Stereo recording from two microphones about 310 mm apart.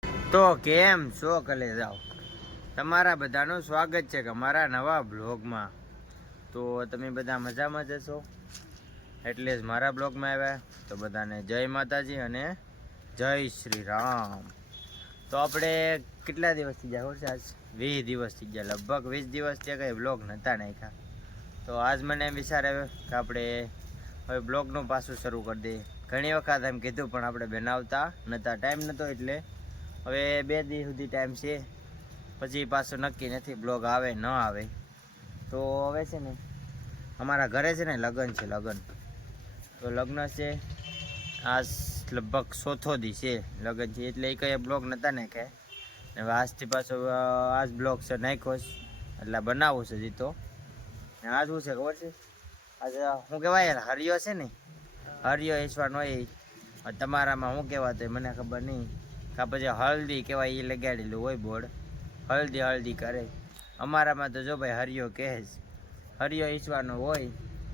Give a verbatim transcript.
તો કેમ છો કલે જાઓ, તમારા બધાનું સ્વાગત છે કે મારા નવા બ્લોગમાં. તો તમે બધા મજામાં જશો એટલે જ મારા બ્લોગમાં આવ્યા. તો બધાને જય માતાજી અને જય શ્રી રામ. તો આપણે કેટલા દિવસથી ગયા ખબર છે? આજ વીસ દિવસથી ગયા, લગભગ વીસ દિવસ ત્યાં કંઈ બ્લોગ નહોતા નાખ્યા. તો આજ મને વિચાર આવ્યો કે આપણે હવે બ્લોગનું પાછું શરૂ કરી દઈએ. ઘણી વખત એમ કીધું પણ આપણે બનાવતા નહોતા, ટાઈમ નહોતો. એટલે હવે બે દિવસ સુધી ટાઈમ છે, પછી પાછું નક્કી નથી બ્લોગ આવે ન આવે. તો હવે છે ને અમારા ઘરે છે ને લગ્ન છે, લગ્ન તો લગ્ન છે. આજ લગભગ ચોથો દી છે લગ્ન છે, એટલે એ કંઈ બ્લોગ નહોતા નાખ્યા. હવે આજથી પાછો આજ બ્લોગ છે નાખ્યો છે, એટલે બનાવવું છે હજી. તો આજ શું છે ખબર છે? આજે શું કહેવાય, હરિયો છે ને, હરિયો ઈશ્વર હોય તમારામાં શું કહેવાતો મને ખબર નહીં. કાં પછી હળદી કહેવાય, એ લગાડેલું હોય બોર્ડ, હળદી હળદી કરે. અમારામાં તો જો ભાઈ હરિયો કહે છે, હરિયો ઈશ્વરનો હોય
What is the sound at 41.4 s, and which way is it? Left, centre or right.
Speech, centre.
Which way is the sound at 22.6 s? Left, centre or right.
Centre.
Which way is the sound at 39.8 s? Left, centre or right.
Centre.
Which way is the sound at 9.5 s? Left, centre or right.
Centre.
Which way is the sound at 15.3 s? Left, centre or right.
Centre.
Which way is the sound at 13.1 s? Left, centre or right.
Centre.